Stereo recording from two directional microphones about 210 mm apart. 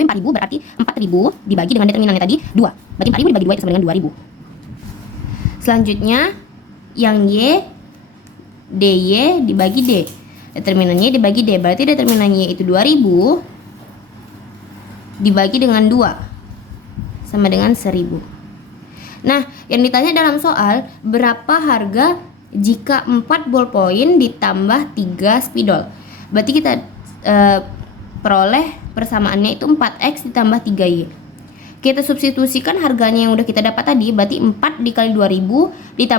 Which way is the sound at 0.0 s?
35° left (ahead or behind).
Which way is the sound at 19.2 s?
45° left (ahead or behind).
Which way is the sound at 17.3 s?
45° left (ahead or behind).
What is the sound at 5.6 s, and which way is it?
A woman's voice, 40° left (ahead or behind).